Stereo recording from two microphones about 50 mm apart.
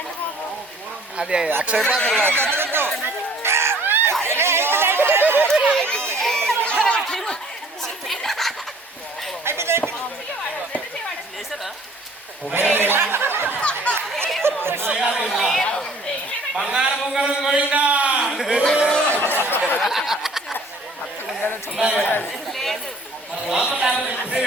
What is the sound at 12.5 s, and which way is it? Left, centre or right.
Chuckle, right.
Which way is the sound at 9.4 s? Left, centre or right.
Right.